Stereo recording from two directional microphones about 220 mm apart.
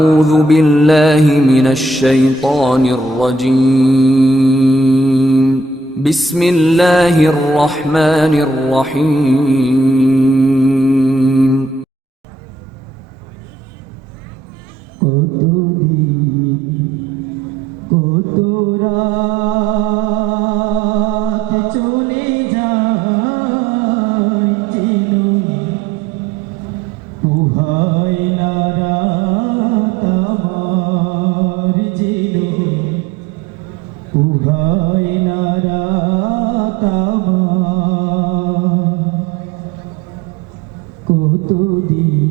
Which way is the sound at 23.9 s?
25° right (ahead or behind).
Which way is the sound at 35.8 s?
30° right (ahead or behind).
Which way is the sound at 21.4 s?
25° right (ahead or behind).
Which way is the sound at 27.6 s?
30° right (ahead or behind).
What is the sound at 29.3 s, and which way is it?
Music, 15° right (ahead or behind).